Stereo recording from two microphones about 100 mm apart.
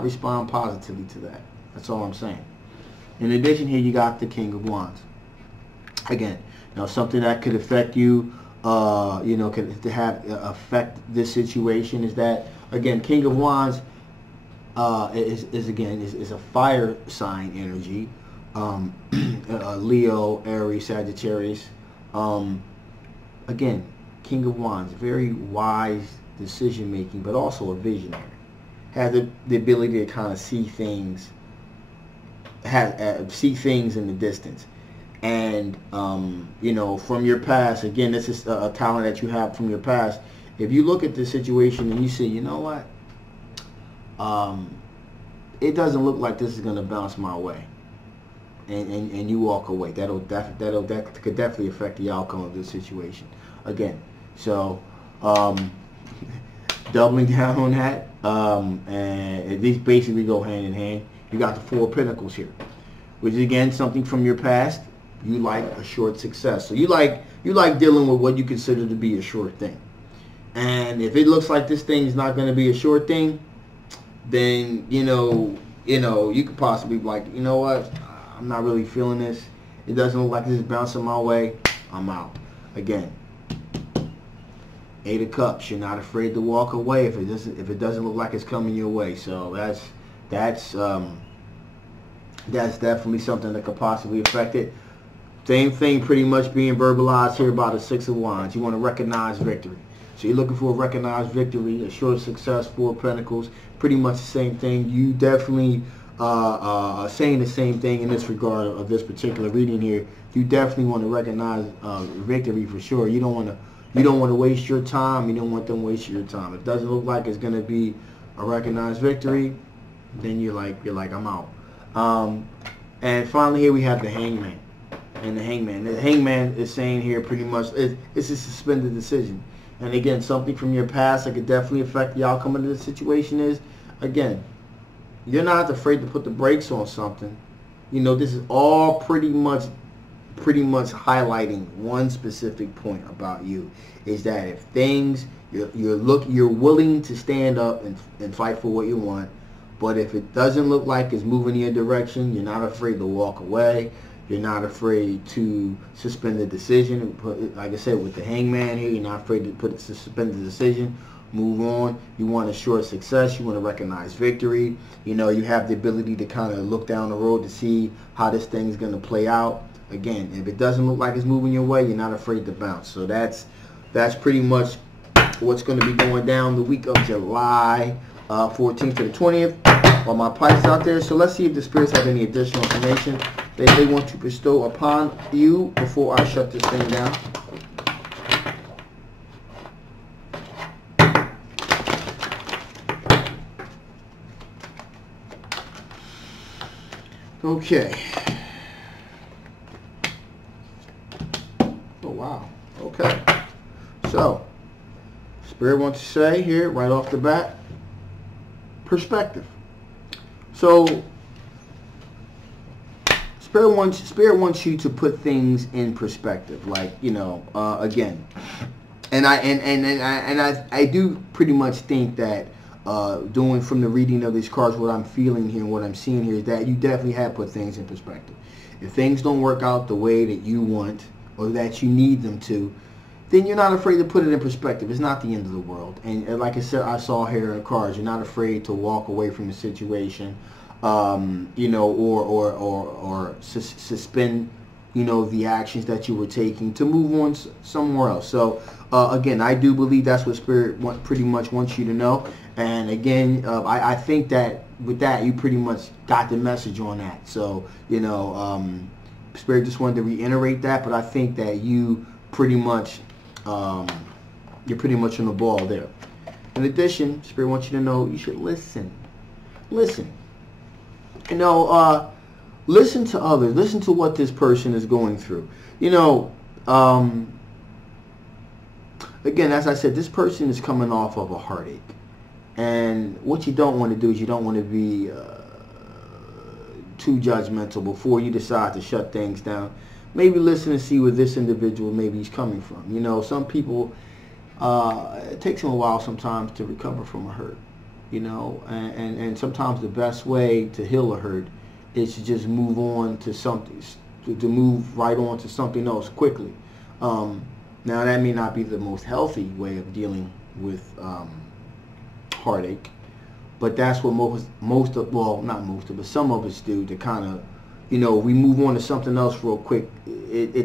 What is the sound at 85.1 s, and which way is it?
Speech, centre (ahead or behind).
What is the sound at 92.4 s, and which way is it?
Speech, 5° right (ahead or behind).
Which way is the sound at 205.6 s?
Centre (ahead or behind).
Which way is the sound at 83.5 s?
25° right (ahead or behind).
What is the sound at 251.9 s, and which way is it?
Speech, centre (ahead or behind).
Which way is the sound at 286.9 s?
Centre (ahead or behind).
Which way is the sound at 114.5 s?
5° left (ahead or behind).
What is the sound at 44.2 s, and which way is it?
Speech, centre (ahead or behind).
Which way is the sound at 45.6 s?
Centre (ahead or behind).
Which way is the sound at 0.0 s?
Centre (ahead or behind).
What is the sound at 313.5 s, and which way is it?
Speech, centre (ahead or behind).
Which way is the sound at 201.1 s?
20° right (ahead or behind).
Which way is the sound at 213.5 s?
Centre (ahead or behind).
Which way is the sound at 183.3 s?
Centre (ahead or behind).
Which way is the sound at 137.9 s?
Centre (ahead or behind).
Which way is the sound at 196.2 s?
Centre (ahead or behind).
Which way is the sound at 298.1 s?
Centre (ahead or behind).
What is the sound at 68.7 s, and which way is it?
Speech, centre (ahead or behind).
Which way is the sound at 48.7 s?
Centre (ahead or behind).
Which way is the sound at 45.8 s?
Centre (ahead or behind).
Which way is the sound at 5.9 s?
Centre (ahead or behind).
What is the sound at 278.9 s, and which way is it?
Speech, centre (ahead or behind).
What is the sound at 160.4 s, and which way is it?
Speech, centre (ahead or behind).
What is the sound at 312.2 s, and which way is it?
Tick-tock, centre (ahead or behind).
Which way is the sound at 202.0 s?
Centre (ahead or behind).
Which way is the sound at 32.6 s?
Centre (ahead or behind).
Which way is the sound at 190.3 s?
Centre (ahead or behind).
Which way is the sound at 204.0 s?
Centre (ahead or behind).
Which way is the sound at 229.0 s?
Centre (ahead or behind).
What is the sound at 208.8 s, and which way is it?
Speech, 10° left (ahead or behind).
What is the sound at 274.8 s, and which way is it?
Speech, centre (ahead or behind).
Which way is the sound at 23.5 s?
Centre (ahead or behind).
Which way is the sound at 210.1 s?
Centre (ahead or behind).